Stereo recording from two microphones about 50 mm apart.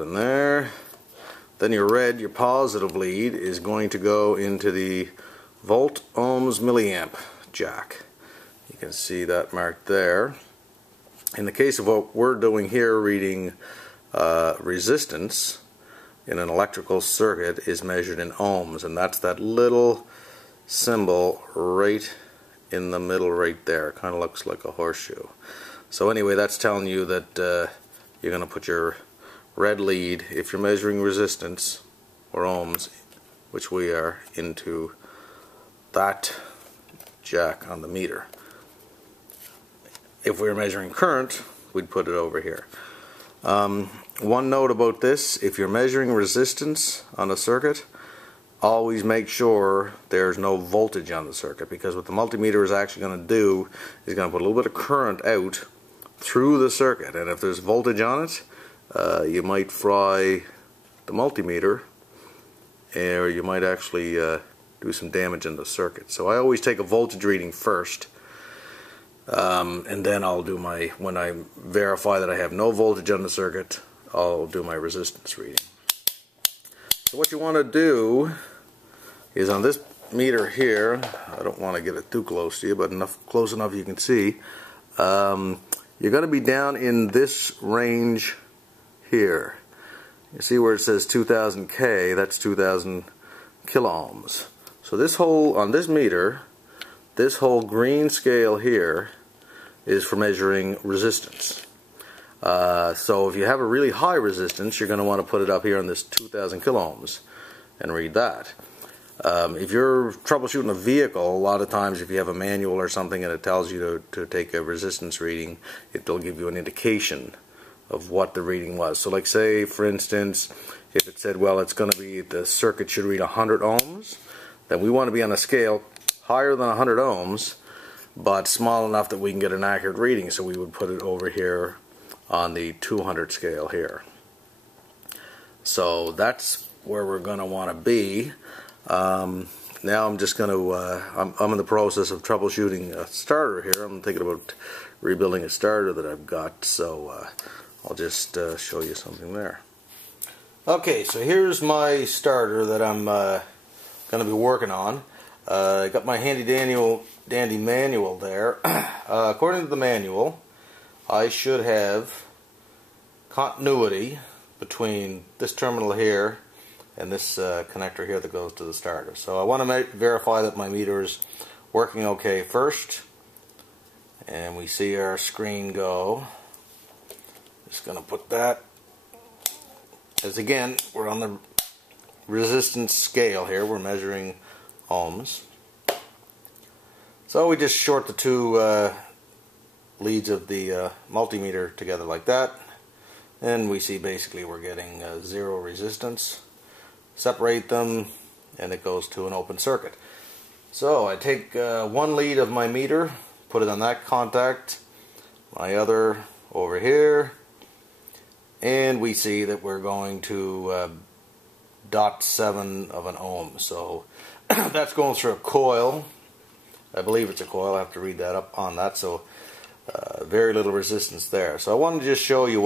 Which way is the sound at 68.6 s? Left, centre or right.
Centre.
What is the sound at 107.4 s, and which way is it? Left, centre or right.
Speech, centre.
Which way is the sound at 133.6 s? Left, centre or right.
Centre.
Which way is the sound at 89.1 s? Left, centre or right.
Right.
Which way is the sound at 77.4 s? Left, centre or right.
Right.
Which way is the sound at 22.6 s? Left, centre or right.
Centre.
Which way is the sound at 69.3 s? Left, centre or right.
Centre.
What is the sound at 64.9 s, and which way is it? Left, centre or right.
Speech, centre.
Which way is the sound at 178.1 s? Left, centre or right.
Right.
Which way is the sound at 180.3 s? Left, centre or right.
Right.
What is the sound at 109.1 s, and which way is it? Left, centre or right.
Speech, right.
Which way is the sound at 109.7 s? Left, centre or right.
Centre.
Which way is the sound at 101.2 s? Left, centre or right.
Right.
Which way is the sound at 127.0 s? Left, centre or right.
Right.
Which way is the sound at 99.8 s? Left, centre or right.
Right.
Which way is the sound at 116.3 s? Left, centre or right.
Centre.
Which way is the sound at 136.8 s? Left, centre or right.
Centre.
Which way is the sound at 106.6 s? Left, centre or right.
Right.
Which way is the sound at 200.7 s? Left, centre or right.
Right.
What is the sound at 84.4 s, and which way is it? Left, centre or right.
Speech, right.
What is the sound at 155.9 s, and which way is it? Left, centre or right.
Speech, right.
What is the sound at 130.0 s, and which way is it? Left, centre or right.
Speech, right.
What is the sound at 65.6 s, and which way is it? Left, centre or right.
Speech, centre.